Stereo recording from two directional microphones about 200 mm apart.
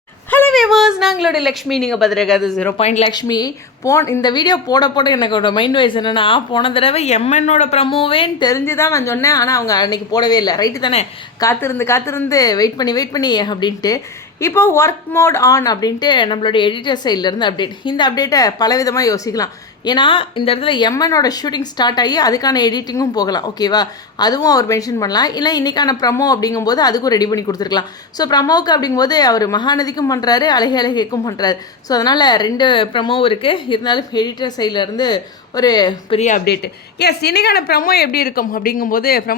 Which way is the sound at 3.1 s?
20° left (ahead or behind).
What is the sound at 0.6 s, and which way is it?
Speech, centre (ahead or behind).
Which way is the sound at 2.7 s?
30° left (ahead or behind).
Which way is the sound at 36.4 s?
55° left (ahead or behind).